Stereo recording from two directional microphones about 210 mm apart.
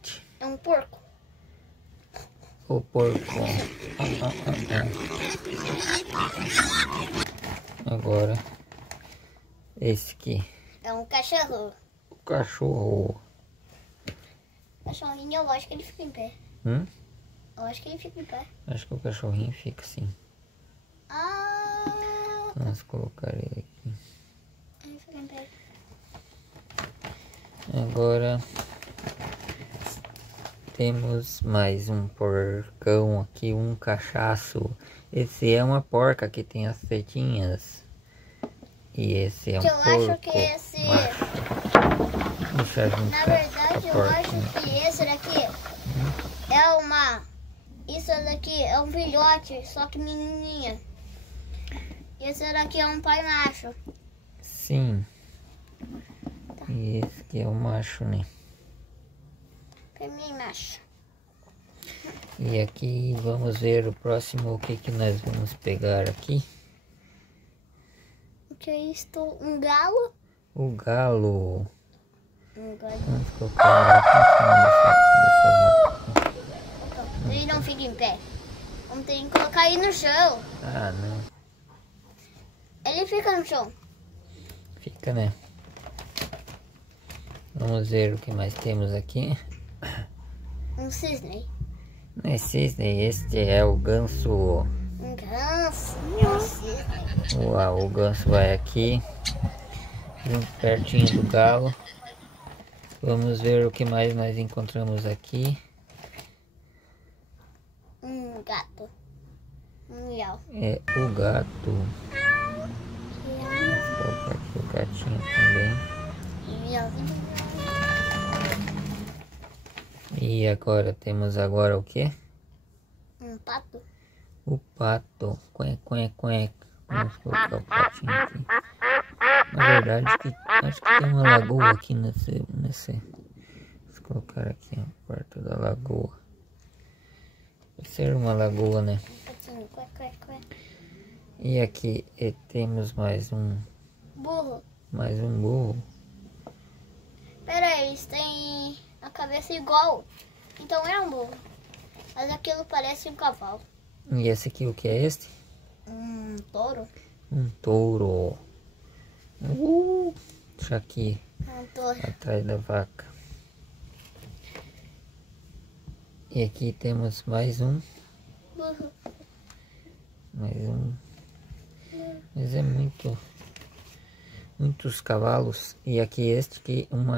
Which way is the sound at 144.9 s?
15° right (ahead or behind).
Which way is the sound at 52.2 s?
50° left (ahead or behind).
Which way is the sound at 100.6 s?
25° right (ahead or behind).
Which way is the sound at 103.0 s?
30° right (ahead or behind).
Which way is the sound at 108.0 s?
45° left (ahead or behind).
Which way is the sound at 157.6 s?
15° right (ahead or behind).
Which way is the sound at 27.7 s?
25° right (ahead or behind).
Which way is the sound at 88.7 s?
20° right (ahead or behind).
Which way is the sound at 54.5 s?
10° right (ahead or behind).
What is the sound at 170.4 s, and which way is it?
Speech, 10° right (ahead or behind).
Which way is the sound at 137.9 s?
25° right (ahead or behind).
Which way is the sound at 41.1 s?
Centre (ahead or behind).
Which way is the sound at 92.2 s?
10° right (ahead or behind).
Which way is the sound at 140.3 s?
55° left (ahead or behind).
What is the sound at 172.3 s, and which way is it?
Speech, 20° right (ahead or behind).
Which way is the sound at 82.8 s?
45° left (ahead or behind).